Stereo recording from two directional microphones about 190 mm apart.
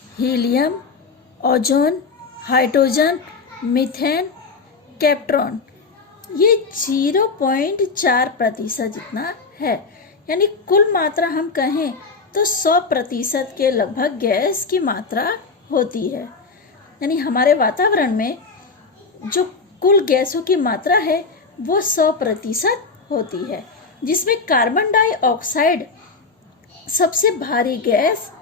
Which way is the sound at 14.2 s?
50° left (ahead or behind).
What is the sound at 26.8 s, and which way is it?
A woman's voice, 45° left (ahead or behind).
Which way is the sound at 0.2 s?
55° left (ahead or behind).